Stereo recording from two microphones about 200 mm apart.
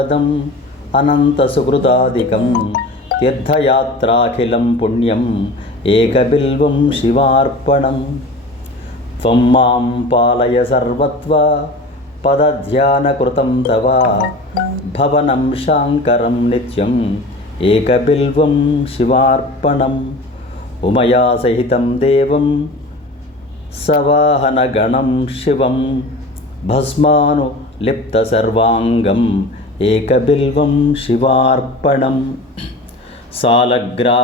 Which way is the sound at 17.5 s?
30° left (ahead or behind).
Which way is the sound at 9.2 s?
25° left (ahead or behind).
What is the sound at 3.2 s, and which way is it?
Speech, 25° left (ahead or behind).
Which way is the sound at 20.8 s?
25° left (ahead or behind).